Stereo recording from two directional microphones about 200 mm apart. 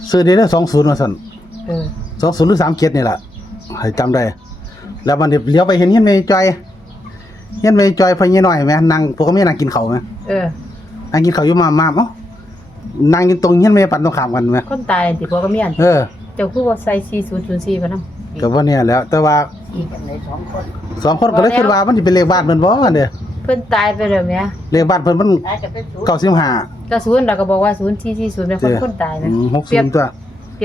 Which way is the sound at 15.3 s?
10° left (ahead or behind).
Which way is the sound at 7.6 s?
15° left (ahead or behind).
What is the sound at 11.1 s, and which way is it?
Speech, 15° left (ahead or behind).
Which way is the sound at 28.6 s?
15° left (ahead or behind).